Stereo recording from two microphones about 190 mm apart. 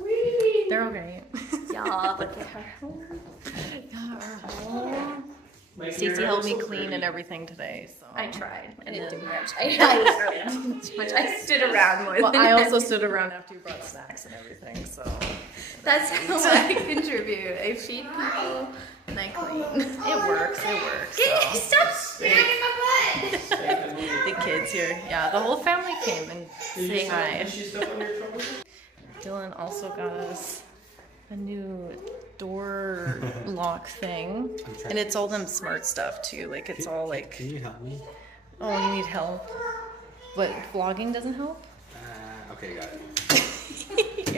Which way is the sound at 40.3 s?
25° right (ahead or behind).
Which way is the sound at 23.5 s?
5° right (ahead or behind).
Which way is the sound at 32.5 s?
15° right (ahead or behind).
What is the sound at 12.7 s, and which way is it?
Speech, 15° right (ahead or behind).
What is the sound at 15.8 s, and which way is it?
A woman's voice, 15° left (ahead or behind).